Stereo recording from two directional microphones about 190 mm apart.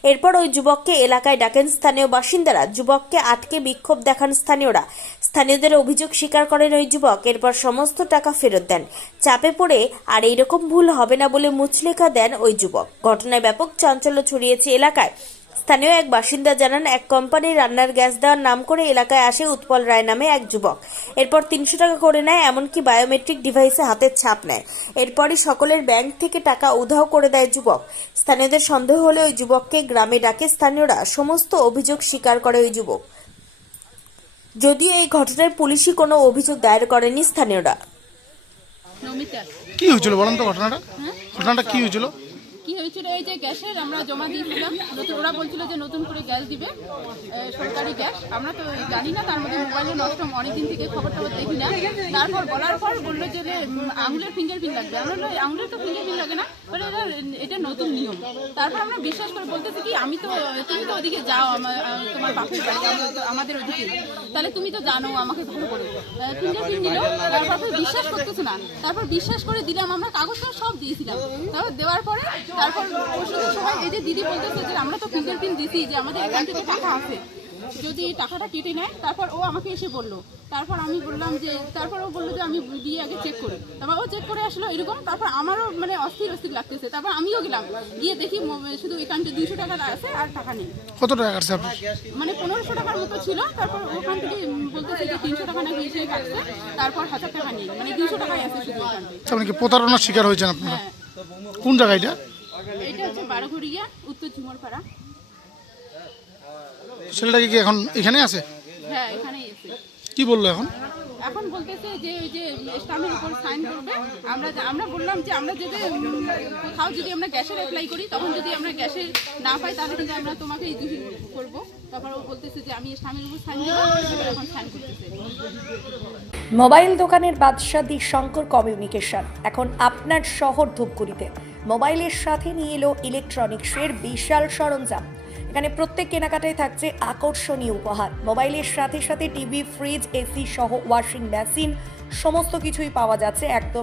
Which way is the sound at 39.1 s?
25° right (ahead or behind).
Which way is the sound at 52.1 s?
25° right (ahead or behind).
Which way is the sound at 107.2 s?
20° left (ahead or behind).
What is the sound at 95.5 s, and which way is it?
A woman's voice, 25° right (ahead or behind).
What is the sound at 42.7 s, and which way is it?
A woman's voice, 30° right (ahead or behind).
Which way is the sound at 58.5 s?
25° right (ahead or behind).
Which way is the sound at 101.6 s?
5° right (ahead or behind).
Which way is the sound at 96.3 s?
20° right (ahead or behind).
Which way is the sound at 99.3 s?
Centre (ahead or behind).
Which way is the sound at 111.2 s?
20° right (ahead or behind).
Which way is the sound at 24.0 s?
15° left (ahead or behind).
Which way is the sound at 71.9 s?
25° right (ahead or behind).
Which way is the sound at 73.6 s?
20° right (ahead or behind).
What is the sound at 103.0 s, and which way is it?
Speech, 30° right (ahead or behind).